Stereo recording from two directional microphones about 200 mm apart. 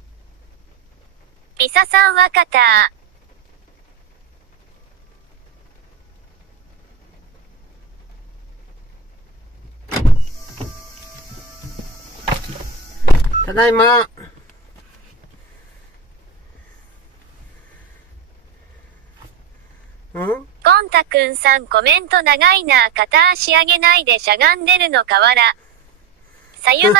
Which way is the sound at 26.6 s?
55° right (ahead or behind).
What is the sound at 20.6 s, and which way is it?
A woman's voice, 55° right (ahead or behind).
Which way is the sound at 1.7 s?
55° right (ahead or behind).